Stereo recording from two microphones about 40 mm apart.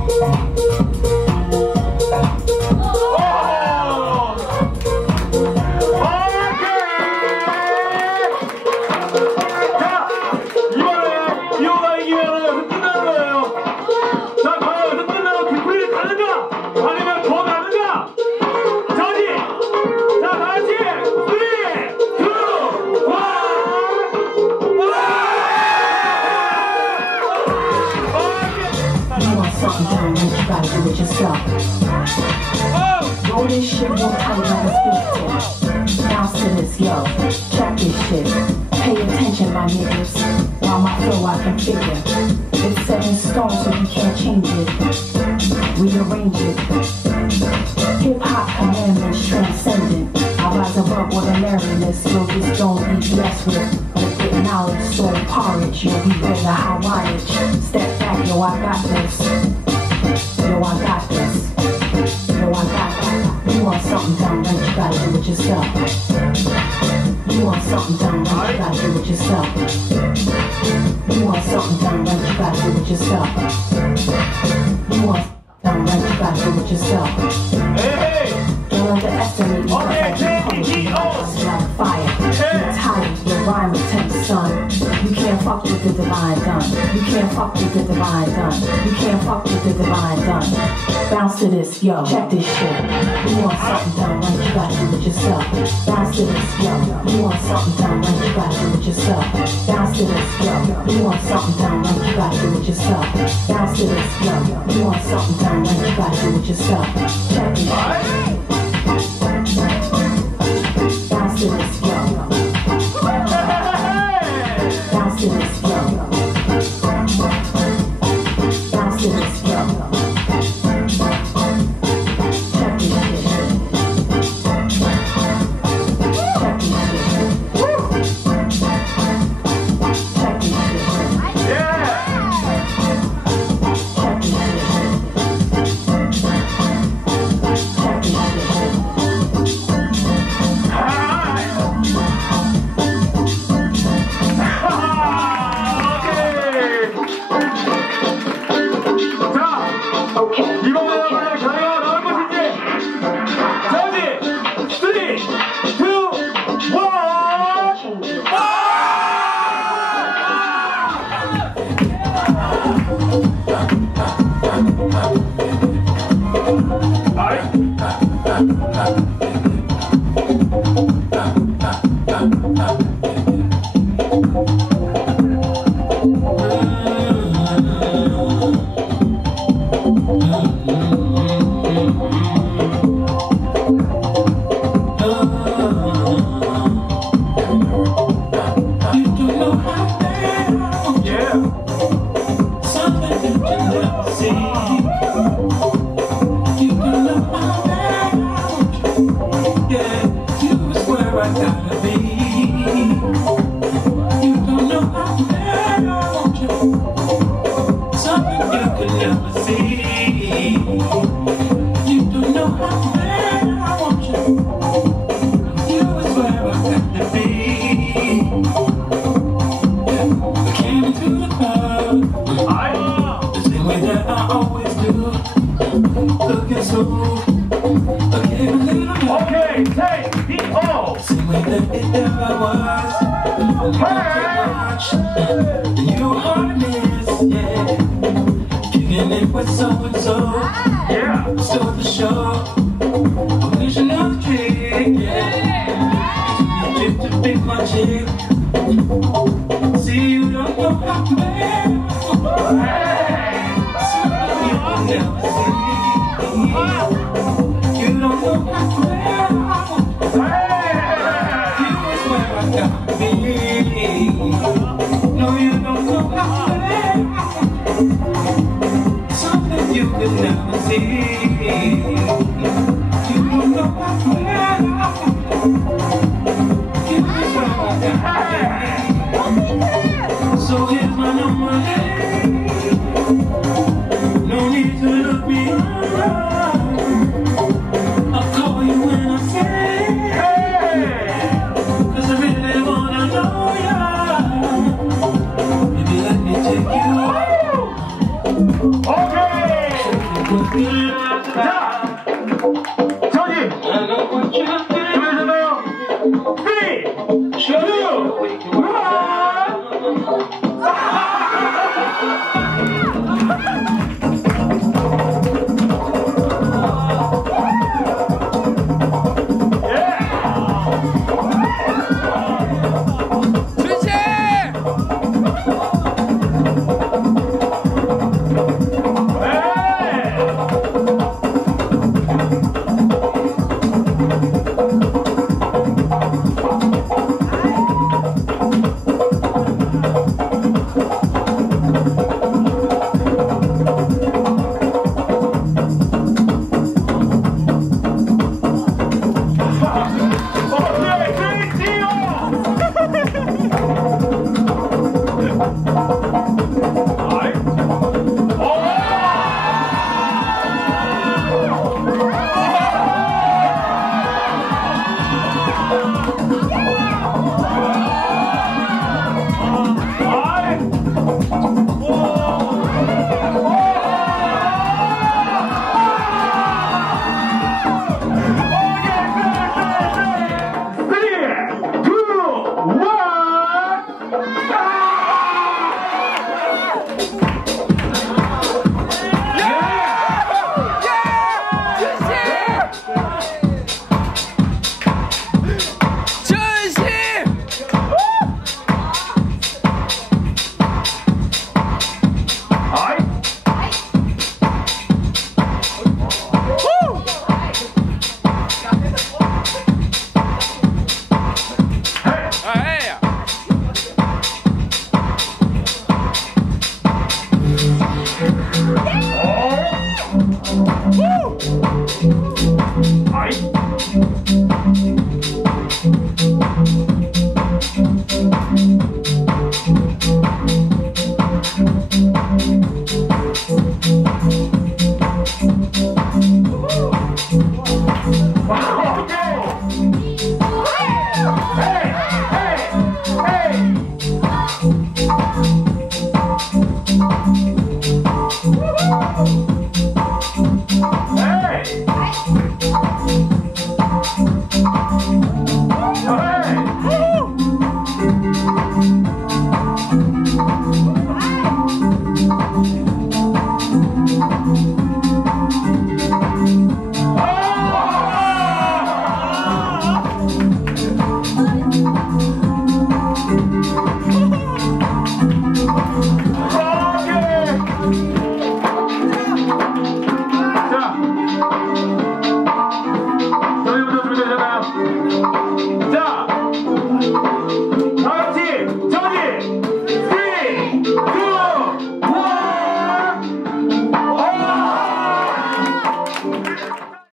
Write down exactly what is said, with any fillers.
With yourself. Roll this shit, we'll play like a split. Bounce to this, yo. Track this shit. Pay attention, my niggas. While my flow I can figure. It's set in stone, so you can't change it. Rearrange it. Hip-hop commandments transcendent. I rise above ordinariness. Yo, this don't be blessed with. Liquid knowledge, soul porridge. Yo, we bring the high wattage. Step back, yo, I got this. Yo, I got this. Yo, I got this. You want something done right, you gotta do it yourself. You want something done right, you gotta do it yourself. You want something done right, you gotta do it yourself. You want something done right, you gotta do it yourself. Hey, hey! Don't underestimate me, okay, like you publish like fire. You're tired, your rhyme attempts, son. You can't fuck with the divine gun. You can't fuck with the divine gun. You can't fuck with the divine gun. Bounce to this, yo. Check this shit. You want something done right, you gotta do it yourself. Bounce to this, yo. You want something done right, you gotta do it yourself. Bounce to this, yo. You want something done right, you gotta do it yourself. Bounce to this, yo. You want something done right, you gotta do it yourself. Check this shit. Bounce to this, yo. Bounce to this, yo. Bounce to this, yo. Check this shit. Check this shit. Check this shit. Yeah. Check this shit. Check this shit. Okay, take the O. Same way that it ever was. Hey! The new harness, yeah. Kicking it with so and so. Yeah. Stole the show. Illusion of the trick, yeah. You get to pick my chick. See, you don't know how to make. So here's my number. No need to look me up. I'll call you when I say, hey, cause I really wanna know ya. Maybe let me take you out. Okay. 자, 저기 준비되셨나요? three, two, one.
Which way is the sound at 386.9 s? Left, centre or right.
Left.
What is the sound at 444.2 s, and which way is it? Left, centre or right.
Music, left.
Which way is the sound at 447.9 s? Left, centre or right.
Centre.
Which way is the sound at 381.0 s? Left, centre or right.
Centre.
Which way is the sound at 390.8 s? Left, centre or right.
Centre.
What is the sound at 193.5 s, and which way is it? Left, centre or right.
Music, left.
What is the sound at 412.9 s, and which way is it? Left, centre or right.
Music, left.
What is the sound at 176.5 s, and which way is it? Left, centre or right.
Music, left.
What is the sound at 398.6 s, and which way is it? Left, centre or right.
Music, left.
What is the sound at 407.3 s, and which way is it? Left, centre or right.
Music, left.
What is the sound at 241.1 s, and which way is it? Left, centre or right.
Speech, centre.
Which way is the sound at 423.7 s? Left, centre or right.
Left.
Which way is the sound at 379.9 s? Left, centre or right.
Right.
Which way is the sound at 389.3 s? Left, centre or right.
Right.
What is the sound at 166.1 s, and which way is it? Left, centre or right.
Music, left.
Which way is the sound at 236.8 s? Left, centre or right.
Left.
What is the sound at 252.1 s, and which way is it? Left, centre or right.
Music, left.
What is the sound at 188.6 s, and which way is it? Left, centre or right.
Music, left.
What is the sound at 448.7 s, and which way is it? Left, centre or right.
Music, left.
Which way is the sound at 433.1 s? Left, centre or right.
Left.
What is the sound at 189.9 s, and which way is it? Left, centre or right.
Music, left.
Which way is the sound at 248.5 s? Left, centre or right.
Left.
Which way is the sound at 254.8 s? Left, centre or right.
Left.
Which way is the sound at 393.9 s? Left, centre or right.
Left.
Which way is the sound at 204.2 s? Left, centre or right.
Left.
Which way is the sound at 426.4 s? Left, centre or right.
Left.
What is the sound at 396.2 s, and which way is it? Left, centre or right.
Music, centre.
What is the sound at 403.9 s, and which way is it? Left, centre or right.
Music, left.